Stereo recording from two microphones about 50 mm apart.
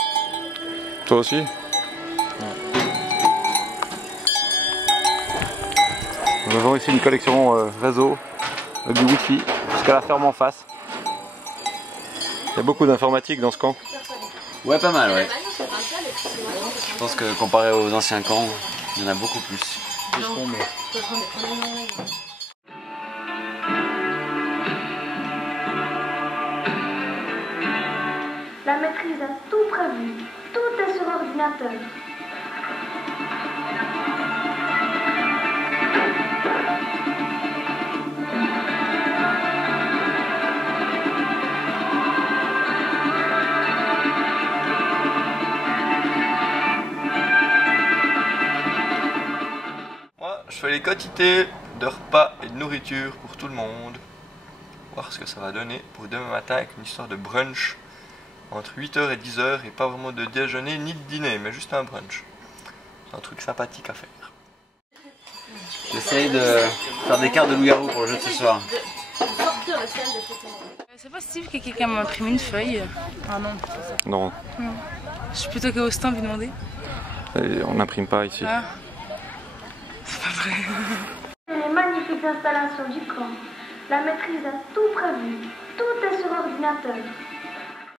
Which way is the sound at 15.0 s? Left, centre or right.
Right.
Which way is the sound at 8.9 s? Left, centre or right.
Right.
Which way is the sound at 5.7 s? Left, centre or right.
Centre.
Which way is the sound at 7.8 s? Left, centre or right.
Right.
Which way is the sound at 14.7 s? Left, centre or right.
Centre.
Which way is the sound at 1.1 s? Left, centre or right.
Right.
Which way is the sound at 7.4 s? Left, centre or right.
Centre.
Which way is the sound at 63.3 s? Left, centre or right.
Centre.